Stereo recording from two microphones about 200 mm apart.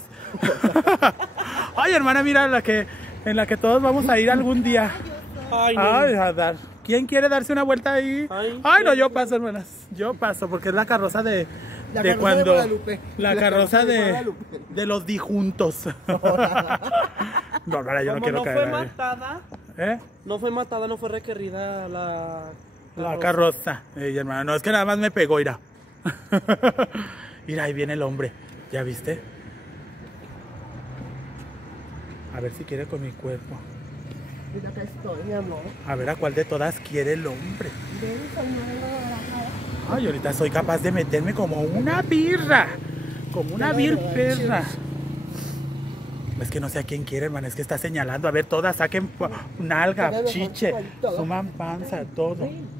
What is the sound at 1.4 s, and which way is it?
Speech, centre (ahead or behind).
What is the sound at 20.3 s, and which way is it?
A man's voice, 20° right (ahead or behind).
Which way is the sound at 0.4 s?
5° left (ahead or behind).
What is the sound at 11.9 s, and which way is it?
Speech, 40° right (ahead or behind).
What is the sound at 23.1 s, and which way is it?
Speech, 5° left (ahead or behind).